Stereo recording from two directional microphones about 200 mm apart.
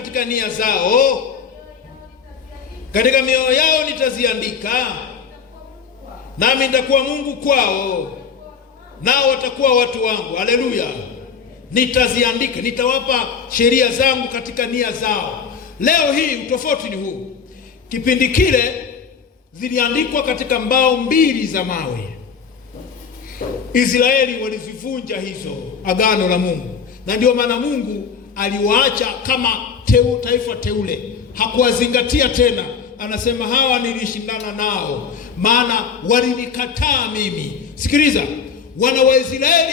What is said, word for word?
katika nia zao, katika mioyo yao nitaziandika, nami nitakuwa Mungu kwao, nao watakuwa watu wangu. Haleluya! Nitaziandika, nitawapa sheria zangu katika nia zao. Leo hii utofauti ni huu. Kipindi kile ziliandikwa katika mbao mbili za mawe. Israeli walizivunja hizo agano la Mungu, na ndio maana Mungu aliwaacha kama teu, taifa teule. Hakuwazingatia tena. Anasema hawa nilishindana nao, maana walinikataa mimi. Sikiliza, wana wa Israeli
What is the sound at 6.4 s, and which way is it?
A man's voice, 45° left (ahead or behind).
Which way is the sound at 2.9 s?
45° left (ahead or behind).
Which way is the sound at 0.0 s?
45° left (ahead or behind).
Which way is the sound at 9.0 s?
45° left (ahead or behind).